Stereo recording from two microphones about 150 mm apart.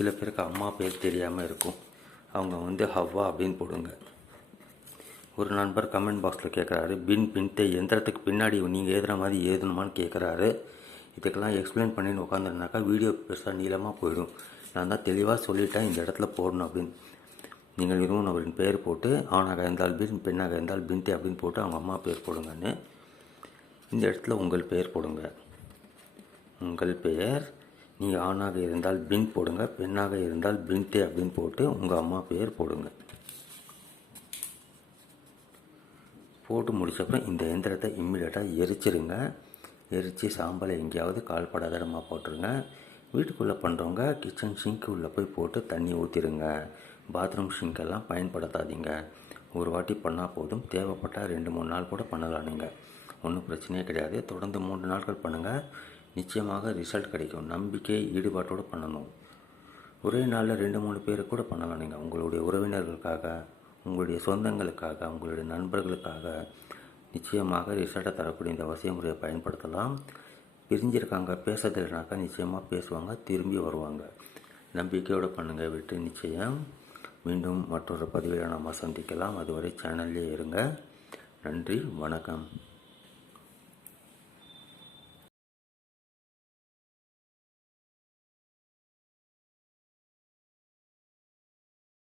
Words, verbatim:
சில பேருக்கு அம்மா பேர் தெரியாமல் இருக்கும், அவங்க வந்து ஹவ்வா அப்படின்னு போடுங்க. ஒரு நண்பர் கமெண்ட் பாக்ஸில் கேட்குறாரு, பின் பின்த்தை எந்திரத்துக்கு பின்னாடி நீங்கள் எழுதுகிற மாதிரி எழுதணுமான்னு கேட்குறாரு. இதுக்கெல்லாம் எக்ஸ்பிளைன் பண்ணின்னு உட்காந்துருந்தாக்கா வீடியோ பெருசாக நீளமாக போயிடும். நான் தான் தெளிவாக சொல்லிட்டேன் இந்த இடத்துல போடணும் அப்படின்னு. நீங்கள் இதுவும் அவரின் பேர் போட்டு ஆணாக இருந்தால் பின், பெண்ணாக இருந்தால் பின்த்தை அப்படின்னு போட்டு அவங்க அம்மா பேர் போடுங்கன்னு. இந்த இடத்துல உங்கள் பெயர் போடுங்க. உங்கள் பெயர், நீங்கள் ஆணாக இருந்தால் பின் போடுங்க, பெண்ணாக இருந்தால் பின்த்தை அப்படின்னு போட்டு உங்கள் அம்மா பெயர் போடுங்க. போட்டு முடிச்சப்பறம் இந்த எந்திரத்தை இம்மிடியட்டாக எரிச்சிருங்க. எரித்து சாம்பலை எங்கேயாவது கால்படாத இடமா போட்டுருங்க. வீட்டுக்குள்ளே பண்ணுறவங்க கிச்சன் ஷிங்க்கு உள்ளே போய் போட்டு தண்ணி ஊற்றிடுங்க. பாத்ரூம் ஷிங்கெல்லாம் பயன்படுத்தாதீங்க. ஒரு வாட்டி பண்ணால் போதும். தேவைப்பட்டால் ரெண்டு மூணு நாள் கூட பண்ணலாம். நீங்கள் ஒன்றும் பிரச்சனையே கிடையாது. தொடர்ந்து மூன்று நாட்கள் பண்ணுங்கள், நிச்சயமாக ரிசல்ட் கிடைக்கும். நம்பிக்கை ஈடுபாட்டோடு பண்ணணும். ஒரே நாளில் ரெண்டு மூணு பேர் கூட பண்ணலாம். நீங்கள் உங்களுடைய உறவினர்களுக்காக, உங்களுடைய சொந்தங்களுக்காக, உங்களுடைய நண்பர்களுக்காக நிச்சயமாக ரிசல்ட்டை தரக்கூடிய இந்த வசிய முறையை பயன்படுத்தலாம். பிரிஞ்சிருக்காங்க, பேசுறதுனாக்கா நிச்சயமாக பேசுவாங்க, திரும்பி வருவாங்க. நம்பிக்கையோடு பண்ணுங்கள், விட்டு நிச்சயம். மீண்டும் மற்றொரு பதிவில் நாம் சந்திக்கலாம். அதுவரை சேனல்லே இருங்க. நன்றி, வணக்கம்.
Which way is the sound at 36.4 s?
5° left (ahead or behind).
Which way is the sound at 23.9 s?
Centre (ahead or behind).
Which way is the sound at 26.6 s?
5° left (ahead or behind).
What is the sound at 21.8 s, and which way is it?
Speech, 5° left (ahead or behind).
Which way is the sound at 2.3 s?
5° right (ahead or behind).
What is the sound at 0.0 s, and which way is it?
Speech, centre (ahead or behind).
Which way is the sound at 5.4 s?
5° left (ahead or behind).